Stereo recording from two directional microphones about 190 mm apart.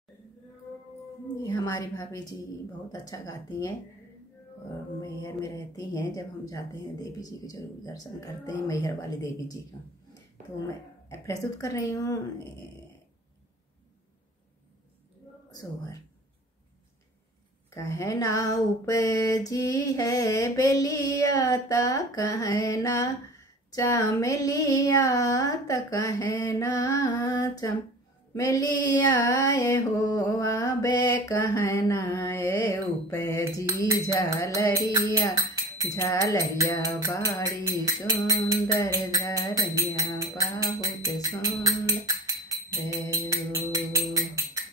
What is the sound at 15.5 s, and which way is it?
Speech, 20° left (ahead or behind).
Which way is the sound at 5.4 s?
15° left (ahead or behind).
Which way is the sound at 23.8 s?
15° left (ahead or behind).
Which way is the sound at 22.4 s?
20° left (ahead or behind).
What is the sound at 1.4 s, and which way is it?
A woman's voice, 20° left (ahead or behind).